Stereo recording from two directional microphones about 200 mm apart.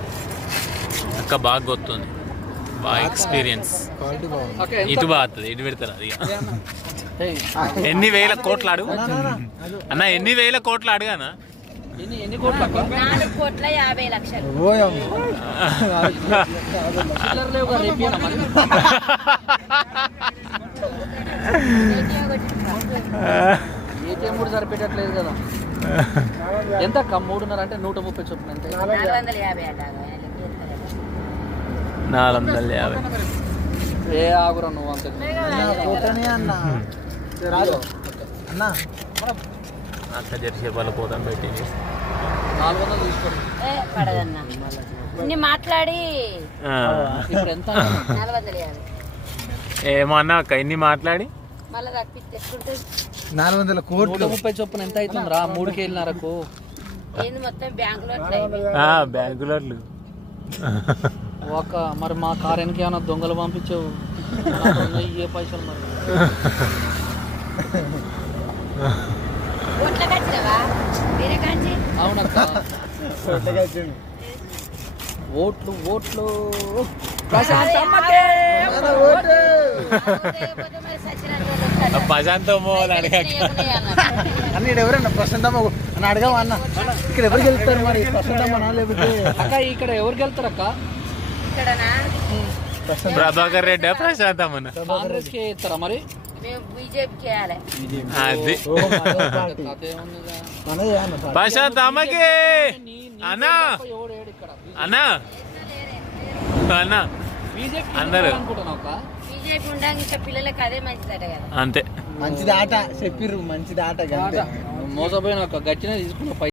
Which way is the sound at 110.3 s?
65° right (ahead or behind).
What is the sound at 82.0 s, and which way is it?
Speech, 30° right (ahead or behind).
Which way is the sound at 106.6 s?
10° left (ahead or behind).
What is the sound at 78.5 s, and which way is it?
Speech, 40° left (ahead or behind).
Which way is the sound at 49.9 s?
5° left (ahead or behind).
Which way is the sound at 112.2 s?
30° left (ahead or behind).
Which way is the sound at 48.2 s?
15° right (ahead or behind).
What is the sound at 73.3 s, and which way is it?
Speech, 55° left (ahead or behind).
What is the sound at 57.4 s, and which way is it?
Speech, 60° right (ahead or behind).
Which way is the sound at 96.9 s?
60° right (ahead or behind).